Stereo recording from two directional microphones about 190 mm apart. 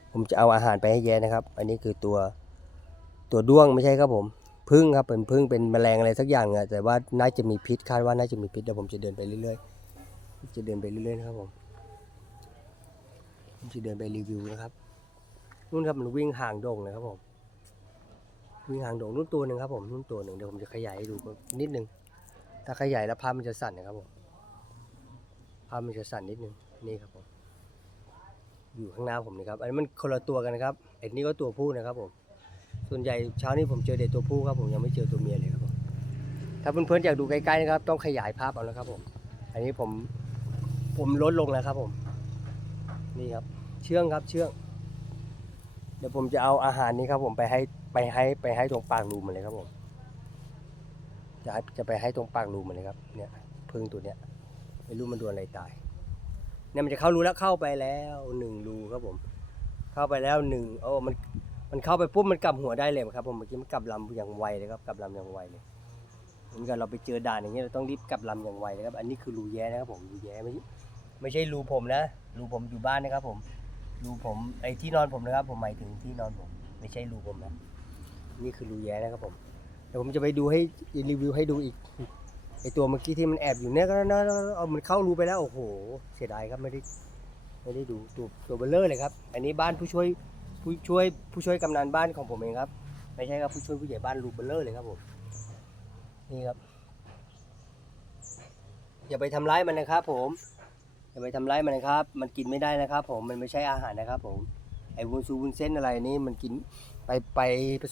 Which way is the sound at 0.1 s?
20° left (ahead or behind).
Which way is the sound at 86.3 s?
15° left (ahead or behind).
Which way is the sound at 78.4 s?
10° left (ahead or behind).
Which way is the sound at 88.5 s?
5° left (ahead or behind).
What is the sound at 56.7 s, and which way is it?
Speech, 10° left (ahead or behind).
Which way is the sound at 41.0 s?
5° left (ahead or behind).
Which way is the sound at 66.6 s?
10° left (ahead or behind).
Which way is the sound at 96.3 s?
5° left (ahead or behind).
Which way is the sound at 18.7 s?
15° left (ahead or behind).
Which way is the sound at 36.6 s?
5° right (ahead or behind).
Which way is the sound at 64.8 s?
10° left (ahead or behind).